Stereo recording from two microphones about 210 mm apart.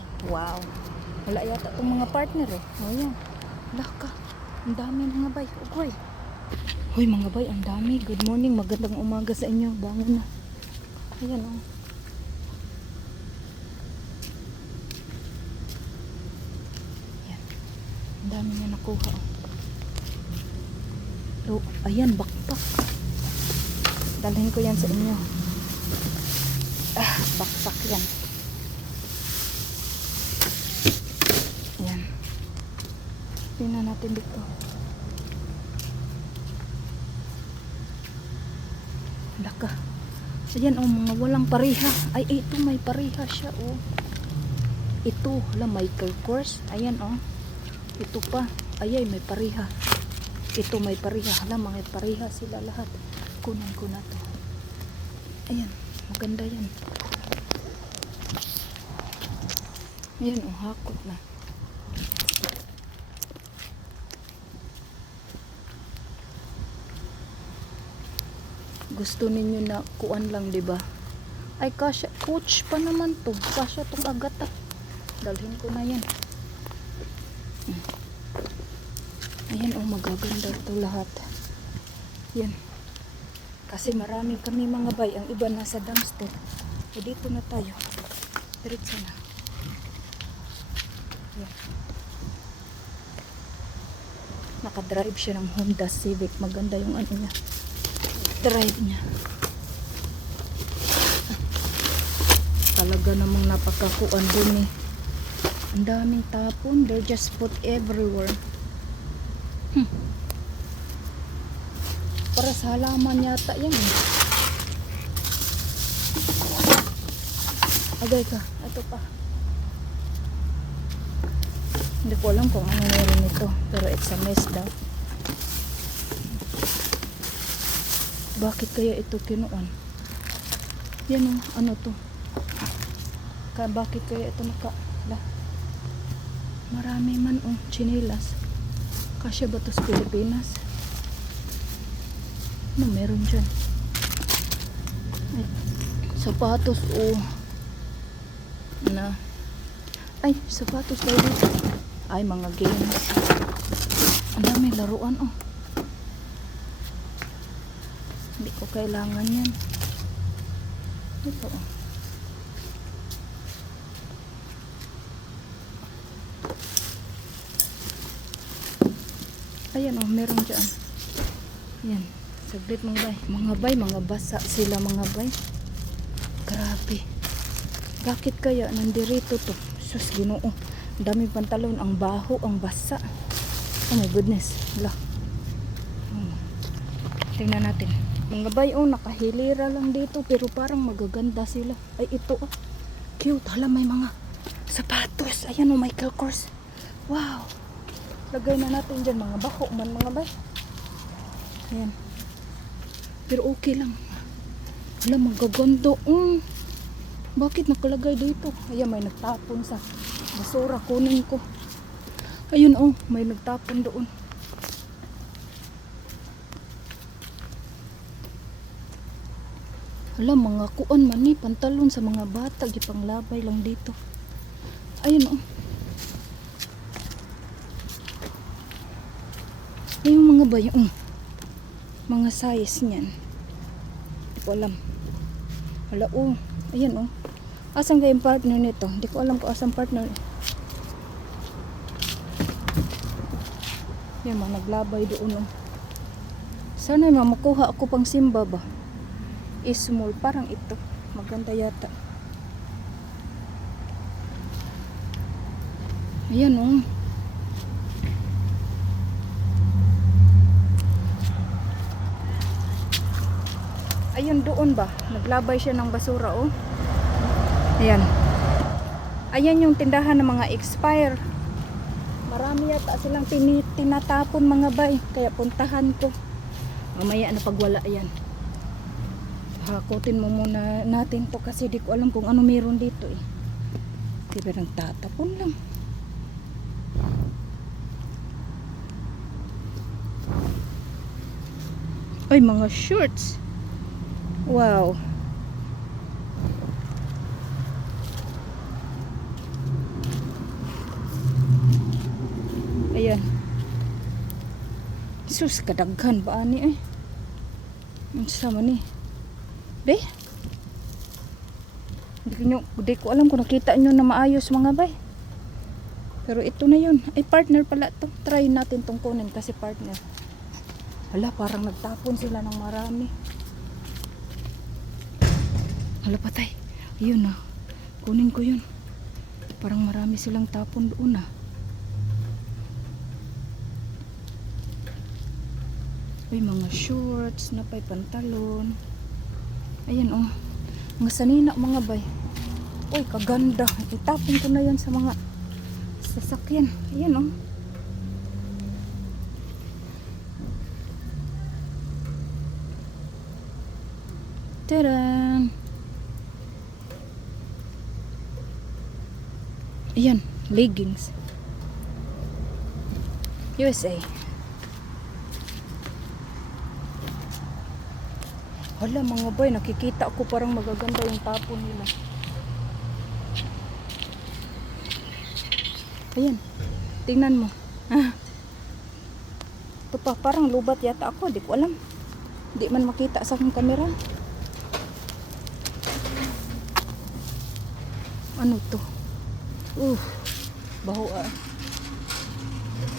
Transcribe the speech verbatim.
Wow. Wala yata itong mga partner eh. O yan. Wala ka. Ang dami mga bay. Ugoy. Hoy mga bay, ang dami. Good morning. Magandang umaga sa inyo. Bangon na. Ayan o. Oh. Ayan. Ang dami na nakuha o. Oh. Oh, ayan, bakpak. Dalhin ko yan sa inyo. Ah, bakpak yan. Ayan. Tingnan natin dito. Laka. Ayan o, oh, mga walang pareha. Ay, ito may pareha siya o. Oh. Ito, wala, Michael Kors. Ayan o. Oh. Ito pa. Ay, may pareha. Ito may pareha. Hala, mga pareha sila lahat. Kunan ko na to. Ayan, maganda yan. Ayan o, oh, hakot na. Gusto ninyo na kuan lang, diba? Ay, kasya, coach pa naman to. Kasya tong agata. Dalhin ko na yan. Hmm. Ayan, oh, magaganda to lahat. Yan. Kasi marami kami mga bay. Ang iba nasa dumpster. E dito na tayo. Diretso na. Yan. Nakadrive siya ng Honda Civic. Maganda yung ano niya. Drive niya. Talaga namang napakakuan dun eh. Ang daming tapon. They're just put everywhere. Hmm. Para sa halaman yata yan eh. Agay ka. Ito pa. Hindi ko alam kung ano meron ito. Pero it's a mess daw. Bakit kaya ito kinuan? Yan o, ano to? Ka, bakit kaya ito naka... La. Marami man o, oh, chinilas. Kasya ba ito sa Pilipinas? Ano meron dyan? Ay, sapatos o... Oh. Na. Ay, sapatos daw dito. Ay, mga games. Ang dami laruan o. Oh. Hindi ko kailangan yan. Ito oh. Ayan oh, meron dyan. Ayan. Saglit mga bay. Mga bay, mga basa sila mga bay. Grabe. Bakit kaya nandirito to? Sus, Ginoo. Ang daming pantalon. Ang baho, ang basa. Oh my goodness. Wala. Hmm. Tingnan natin. Mga bay, oh, nakahilira lang dito. Pero parang magaganda sila. Ay, ito oh. Cute. Hala, may mga sapatos. Ayan oh, Michael Kors. Wow. Lagay na natin dyan mga bako man mga bay. Ayan. Pero okay lang. Wala magaganda. Mm. Bakit nakalagay dito? Ayan, may nagtapon sa basura. Kunin ko. Ayun oh, may nagtapon doon. Wala mga kuan man ni pantalon sa mga bata. Ipanglabay lang dito. Ayun oh. Yung mga ba yung mga size niyan? Hindi ko alam. Wala oh. Ayan oh. Asan kayong partner nito? Hindi ko alam kung asan partner. Yan mga naglabay doon oh. Sana yung makuha ako pang simba ba? Is small. Parang ito. Maganda yata. Ayan oh. Ayun doon ba? Naglabay siya ng basura oh. Ayan. Ayan yung tindahan ng mga expire. Marami yata silang tin tinatapon mga bay. Kaya puntahan ko. Mamaya na pagwala yan. Hakutin mo muna natin to kasi di ko alam kung ano meron dito eh. Diba nang tatapon lang. Ay mga shorts. Wow. Ayan. Sus, kadaghan ba ani eh? Ang sama ni. Be? Hindi ko, hindi ko alam kung nakita nyo na maayos mga bay. Pero ito na yun. Ay partner pala to. Try natin tong kunin kasi partner. Hala, parang nagtapon sila ng marami. Hala patay. Ayun na. Kunin ko yun. Parang marami silang tapon doon na. Ay mga shorts, napay pantalon. Ayan oh. Mga sanina mga bay. Uy kaganda. Itapon ko na yan sa mga sasakyan. Ayan oh. Taran. Ayan, leggings. U S A. Hala mga boy, nakikita ako parang magaganda yung tapon nila. Ayan, tingnan mo. Ah. Ito pa, parang lubat yata ako, di ko alam. Di man makita sa aking camera. Ano to? Uh, baho ah.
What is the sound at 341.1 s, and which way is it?
A woman's voice, 15° right (ahead or behind).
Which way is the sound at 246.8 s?
25° right (ahead or behind).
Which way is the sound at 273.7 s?
15° left (ahead or behind).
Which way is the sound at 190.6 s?
40° right (ahead or behind).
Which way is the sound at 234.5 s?
35° right (ahead or behind).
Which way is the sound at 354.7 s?
35° right (ahead or behind).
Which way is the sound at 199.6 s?
10° right (ahead or behind).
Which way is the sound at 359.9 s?
30° right (ahead or behind).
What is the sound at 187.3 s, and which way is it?
Speech, 5° right (ahead or behind).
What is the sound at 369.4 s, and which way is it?
Speech, 5° right (ahead or behind).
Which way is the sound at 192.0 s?
25° right (ahead or behind).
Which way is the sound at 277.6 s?
55° right (ahead or behind).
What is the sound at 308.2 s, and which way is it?
A woman's voice, 30° right (ahead or behind).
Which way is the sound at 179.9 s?
10° right (ahead or behind).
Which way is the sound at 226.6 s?
15° right (ahead or behind).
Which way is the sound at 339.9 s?
55° right (ahead or behind).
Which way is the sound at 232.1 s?
25° right (ahead or behind).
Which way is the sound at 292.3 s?
50° right (ahead or behind).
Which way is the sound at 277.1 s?
40° right (ahead or behind).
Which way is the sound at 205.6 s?
40° right (ahead or behind).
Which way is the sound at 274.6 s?
10° right (ahead or behind).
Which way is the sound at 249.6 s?
10° right (ahead or behind).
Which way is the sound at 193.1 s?
15° right (ahead or behind).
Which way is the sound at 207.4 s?
35° right (ahead or behind).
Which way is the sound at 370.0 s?
Centre (ahead or behind).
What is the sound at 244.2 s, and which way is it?
Speech, 20° right (ahead or behind).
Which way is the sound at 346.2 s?
55° right (ahead or behind).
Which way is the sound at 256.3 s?
30° right (ahead or behind).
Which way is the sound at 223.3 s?
30° right (ahead or behind).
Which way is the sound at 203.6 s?
40° right (ahead or behind).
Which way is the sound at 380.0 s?
Centre (ahead or behind).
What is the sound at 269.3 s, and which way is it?
Speech, centre (ahead or behind).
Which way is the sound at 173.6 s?
Centre (ahead or behind).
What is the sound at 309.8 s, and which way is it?
Speech, 25° right (ahead or behind).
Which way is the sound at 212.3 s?
25° right (ahead or behind).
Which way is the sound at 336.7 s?
45° right (ahead or behind).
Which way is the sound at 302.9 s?
35° right (ahead or behind).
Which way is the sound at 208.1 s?
20° right (ahead or behind).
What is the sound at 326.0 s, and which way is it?
Speech, 45° right (ahead or behind).